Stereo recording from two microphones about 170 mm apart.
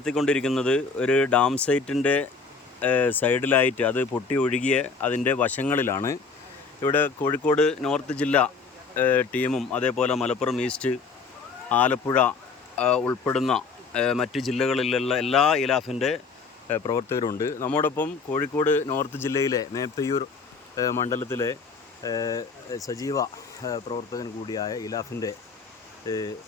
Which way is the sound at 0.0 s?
5° left (ahead or behind).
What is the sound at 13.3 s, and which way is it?
Speech, 5° left (ahead or behind).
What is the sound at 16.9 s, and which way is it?
Speech, 20° left (ahead or behind).